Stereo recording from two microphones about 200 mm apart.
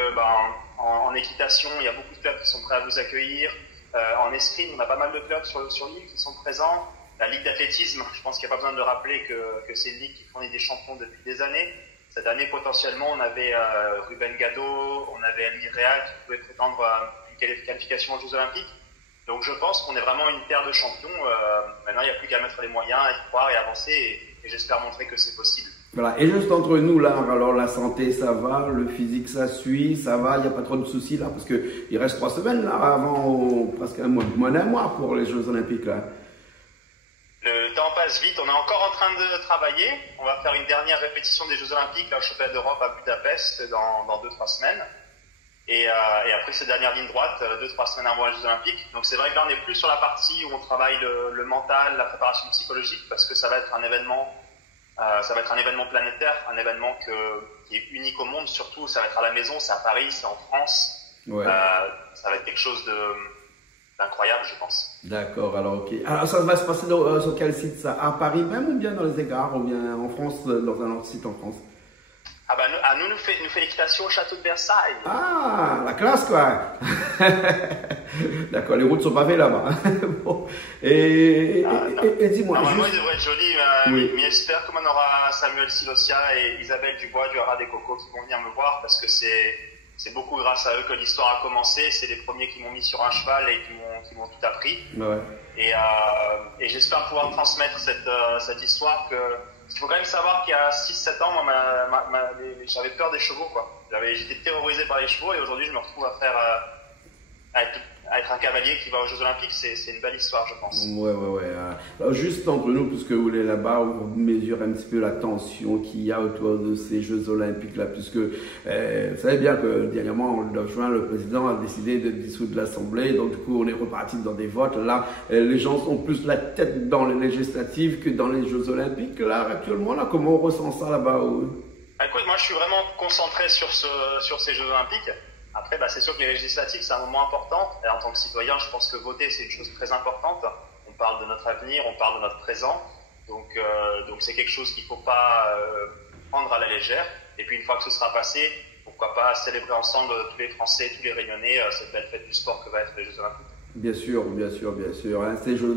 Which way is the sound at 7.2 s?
15° left (ahead or behind).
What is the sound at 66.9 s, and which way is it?
Speech, 10° right (ahead or behind).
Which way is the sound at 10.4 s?
15° left (ahead or behind).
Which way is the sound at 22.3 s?
15° left (ahead or behind).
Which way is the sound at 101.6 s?
45° left (ahead or behind).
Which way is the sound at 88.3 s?
15° left (ahead or behind).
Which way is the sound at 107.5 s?
15° left (ahead or behind).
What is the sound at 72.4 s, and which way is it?
A man's voice, 15° left (ahead or behind).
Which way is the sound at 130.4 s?
5° right (ahead or behind).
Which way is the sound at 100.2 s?
15° left (ahead or behind).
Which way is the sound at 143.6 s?
15° left (ahead or behind).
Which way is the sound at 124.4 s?
10° right (ahead or behind).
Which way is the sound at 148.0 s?
15° left (ahead or behind).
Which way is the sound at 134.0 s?
15° left (ahead or behind).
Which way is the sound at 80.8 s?
10° right (ahead or behind).